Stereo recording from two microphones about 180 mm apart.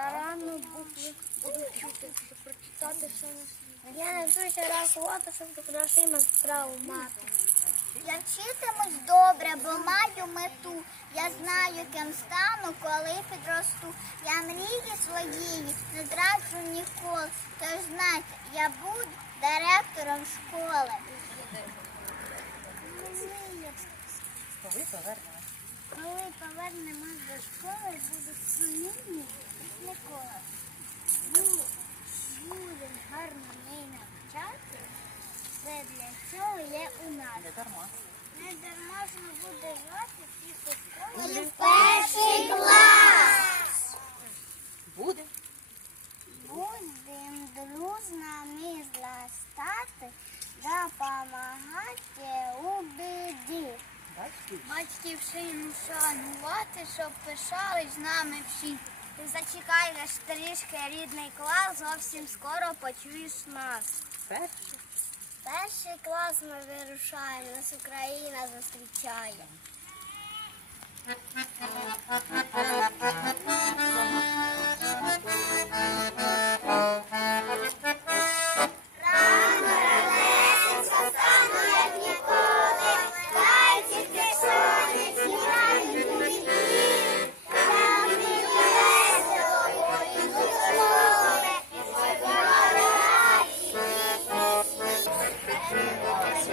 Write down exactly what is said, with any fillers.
Рано буду вчитися, прочитати самостійно. Я навчуся рахувати, щоб до грошима справу мати. Я вчитимусь добре, бо маю мету. Я знаю, ким стану, коли підросту. Я мрії своєї не зраджу ніколи. Тож знайте, я буду директором школи. Коли повернемось? Коли повернемось до школи, буду сумні і ніколи. Будемо гарно в ній навчати. Все для цього є у нас. Не дарма. Не дарма ж ми буде жити тільки школи. І в перший клас. Буде. Будемо дружно ми зростати, допомагати у біді. Батьківщину шанувати, щоб пишались з нами всі. Ти зачекай лиш трішки, рідний клас, зовсім скоро почуєш нас. Перший? Перший клас ми вирушаємо, нас Україна зустрічає.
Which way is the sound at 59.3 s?
Centre (ahead or behind).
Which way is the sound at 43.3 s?
45° left (ahead or behind).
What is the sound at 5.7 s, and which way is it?
A child's voice, 5° left (ahead or behind).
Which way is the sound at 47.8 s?
Centre (ahead or behind).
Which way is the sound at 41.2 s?
30° left (ahead or behind).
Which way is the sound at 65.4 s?
10° right (ahead or behind).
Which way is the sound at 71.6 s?
35° left (ahead or behind).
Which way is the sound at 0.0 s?
5° right (ahead or behind).